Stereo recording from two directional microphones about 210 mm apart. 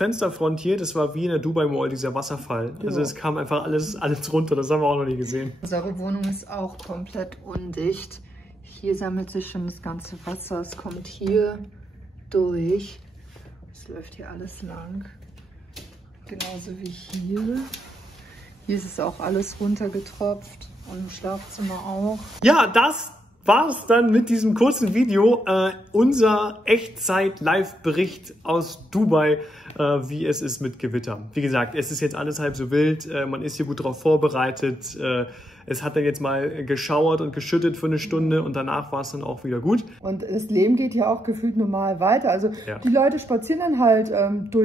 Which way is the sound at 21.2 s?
Centre (ahead or behind).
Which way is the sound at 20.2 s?
15° left (ahead or behind).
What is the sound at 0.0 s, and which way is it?
Speech, 5° right (ahead or behind).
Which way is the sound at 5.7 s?
10° left (ahead or behind).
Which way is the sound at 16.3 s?
Centre (ahead or behind).